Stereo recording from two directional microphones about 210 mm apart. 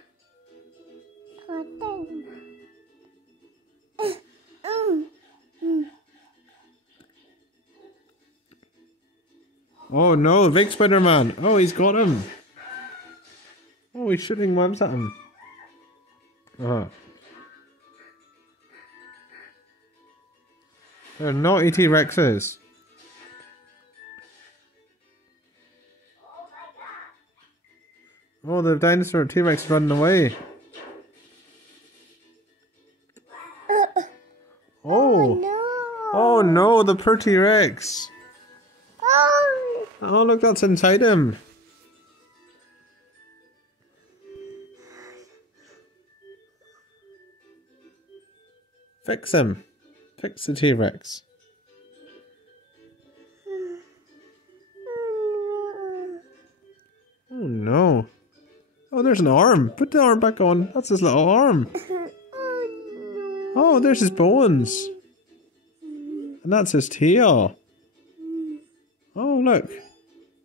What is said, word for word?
Oh no, big Spider-Man! Oh, he's got him! Oh, he's shooting worms at him. Uh-huh. They're naughty T-Rexes. Oh, the dinosaur T-Rex running away. Uh, oh. Oh no. Oh no, the poor T-Rex. Oh. Oh look, that's inside him. Fix him. Fix the T-Rex. Oh no. Oh, there's an arm. Put the arm back on. That's his little arm. Oh, no. Oh, there's his bones. And that's his tail. Oh, look.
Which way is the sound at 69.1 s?
40° left (ahead or behind).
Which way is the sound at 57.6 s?
45° left (ahead or behind).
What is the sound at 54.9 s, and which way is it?
Howl, 20° right (ahead or behind).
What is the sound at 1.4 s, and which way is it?
Music, 25° right (ahead or behind).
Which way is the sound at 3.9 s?
25° right (ahead or behind).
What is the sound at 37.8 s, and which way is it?
Speech, 30° left (ahead or behind).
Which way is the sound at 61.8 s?
25° right (ahead or behind).